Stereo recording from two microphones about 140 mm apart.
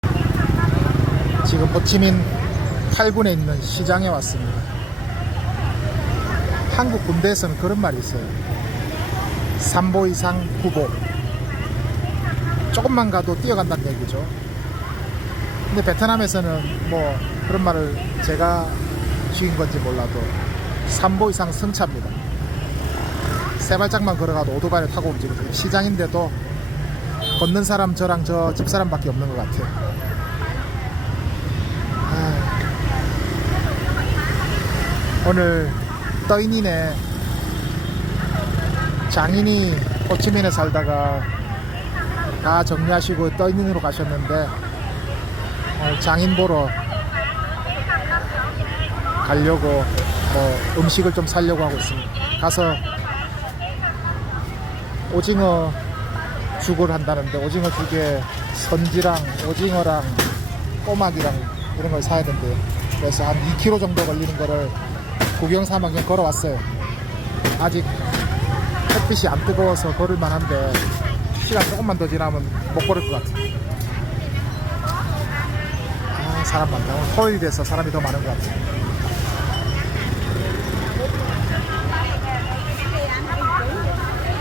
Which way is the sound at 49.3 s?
30° right (ahead or behind).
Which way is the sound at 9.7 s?
30° right (ahead or behind).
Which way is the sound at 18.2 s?
25° right (ahead or behind).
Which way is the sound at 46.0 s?
35° right (ahead or behind).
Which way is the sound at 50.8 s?
35° right (ahead or behind).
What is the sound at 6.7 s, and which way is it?
Speech, 30° right (ahead or behind).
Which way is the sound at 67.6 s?
40° right (ahead or behind).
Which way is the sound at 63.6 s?
30° right (ahead or behind).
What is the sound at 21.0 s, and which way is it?
Speech, 30° right (ahead or behind).